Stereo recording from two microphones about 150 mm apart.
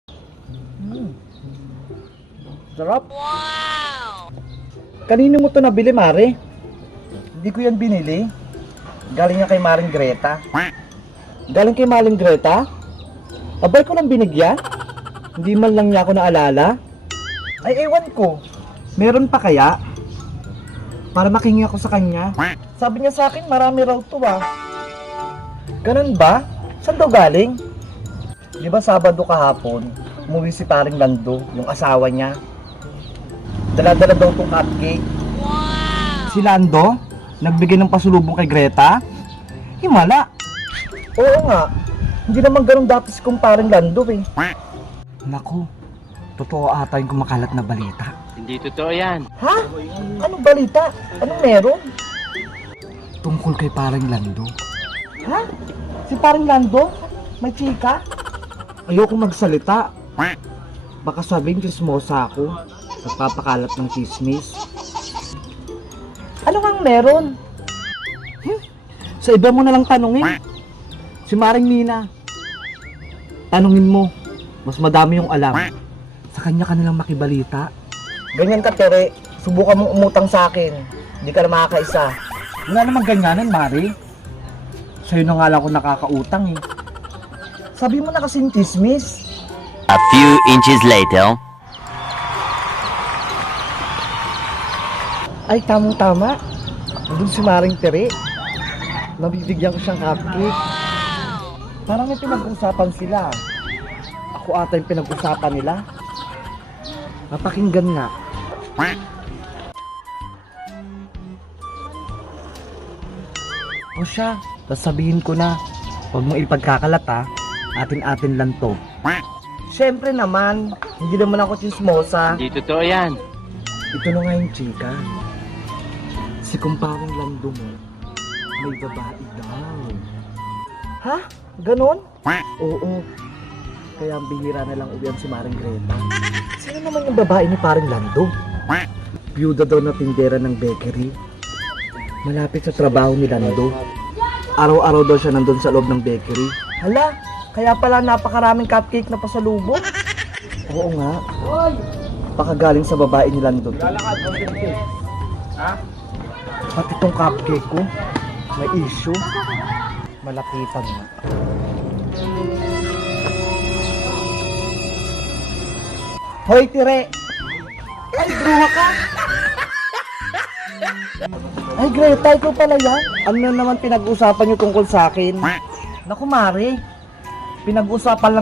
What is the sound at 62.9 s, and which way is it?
Speech, centre (ahead or behind).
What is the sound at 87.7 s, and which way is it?
Speech, 20° left (ahead or behind).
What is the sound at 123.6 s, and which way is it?
Music, centre (ahead or behind).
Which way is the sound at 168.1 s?
Centre (ahead or behind).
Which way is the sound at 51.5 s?
Centre (ahead or behind).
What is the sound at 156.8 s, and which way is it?
Speech, 20° left (ahead or behind).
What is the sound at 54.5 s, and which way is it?
Music, centre (ahead or behind).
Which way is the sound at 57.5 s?
15° left (ahead or behind).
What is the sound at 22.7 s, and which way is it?
A man's voice, 15° left (ahead or behind).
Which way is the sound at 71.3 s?
10° left (ahead or behind).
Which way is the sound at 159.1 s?
Centre (ahead or behind).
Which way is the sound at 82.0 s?
Centre (ahead or behind).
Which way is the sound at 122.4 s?
Centre (ahead or behind).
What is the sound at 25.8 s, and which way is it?
A man's voice, 10° left (ahead or behind).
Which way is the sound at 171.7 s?
15° left (ahead or behind).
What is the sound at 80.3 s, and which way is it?
Speech, 20° left (ahead or behind).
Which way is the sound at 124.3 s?
5° left (ahead or behind).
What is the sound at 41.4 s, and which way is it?
A man's voice, 15° left (ahead or behind).